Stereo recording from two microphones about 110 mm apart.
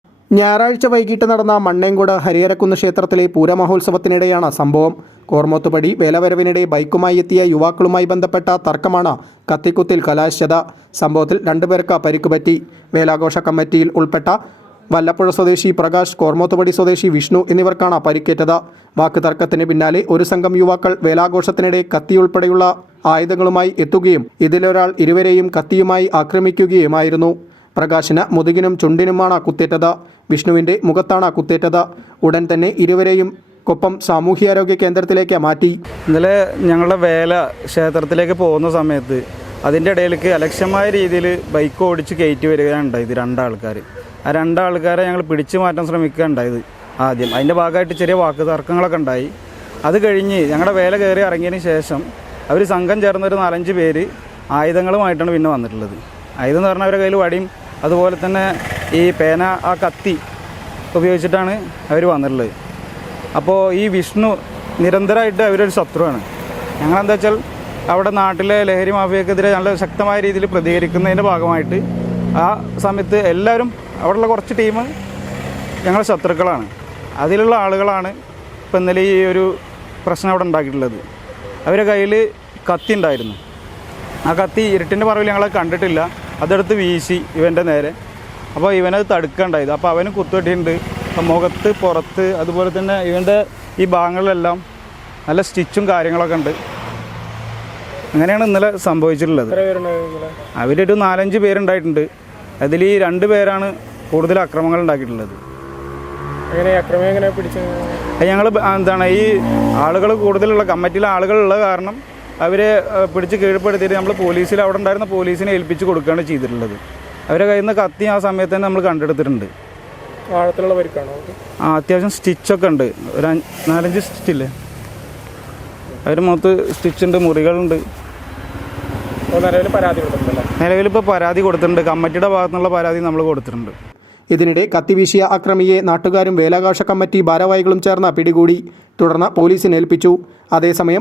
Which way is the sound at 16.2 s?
30° left (ahead or behind).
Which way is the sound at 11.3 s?
50° left (ahead or behind).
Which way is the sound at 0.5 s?
65° left (ahead or behind).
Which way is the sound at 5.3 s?
55° left (ahead or behind).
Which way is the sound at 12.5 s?
40° left (ahead or behind).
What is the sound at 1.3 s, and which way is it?
Speech, 20° left (ahead or behind).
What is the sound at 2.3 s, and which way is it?
Speech, 60° left (ahead or behind).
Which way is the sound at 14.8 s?
45° left (ahead or behind).